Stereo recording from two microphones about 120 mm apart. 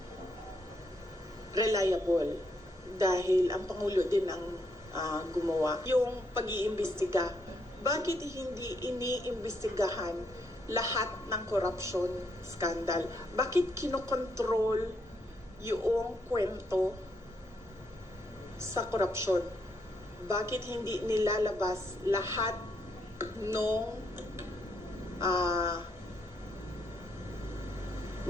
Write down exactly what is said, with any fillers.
reliable dahil ang Pangulo din ang uh, gumawa. Yung pag-iimbestiga, bakit hindi iniimbestigahan lahat ng corruption scandal? Bakit kinokontrol yung kwento sa corruption? Bakit hindi nilalabas lahat ng uh,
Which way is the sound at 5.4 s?
25° right (ahead or behind).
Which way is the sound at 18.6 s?
25° right (ahead or behind).